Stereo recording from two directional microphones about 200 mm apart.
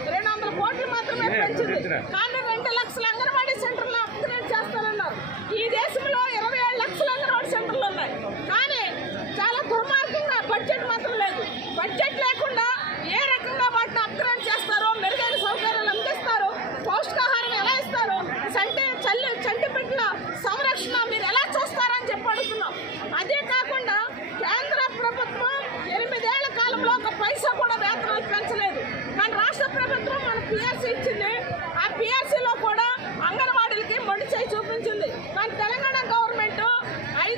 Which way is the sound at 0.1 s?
25° left (ahead or behind).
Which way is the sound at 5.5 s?
25° left (ahead or behind).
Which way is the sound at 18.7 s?
25° left (ahead or behind).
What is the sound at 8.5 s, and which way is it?
Chatter, 25° left (ahead or behind).